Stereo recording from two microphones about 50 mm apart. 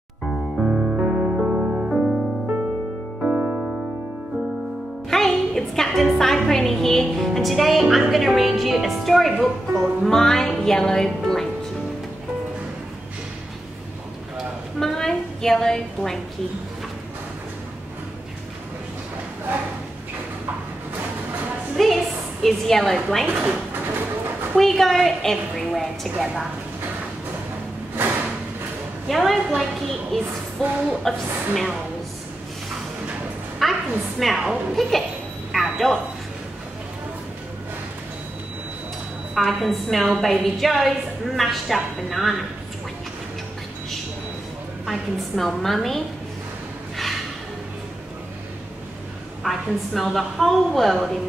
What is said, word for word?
Hey, it's Captain Side Pony here, and today I'm going to read you a storybook called My Yellow Blankie. My Yellow Blankie. This is Yellow Blankie. We go everywhere together. Yellow Blankie is full of smells. I can smell Picket, our dog. I can smell Baby Joe's mashed up banana. I can smell Mummy. I can smell the whole world in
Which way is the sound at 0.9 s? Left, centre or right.
Right.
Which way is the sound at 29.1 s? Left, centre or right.
Centre.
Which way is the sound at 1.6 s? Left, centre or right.
Centre.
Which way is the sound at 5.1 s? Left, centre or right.
Centre.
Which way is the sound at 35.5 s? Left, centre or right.
Centre.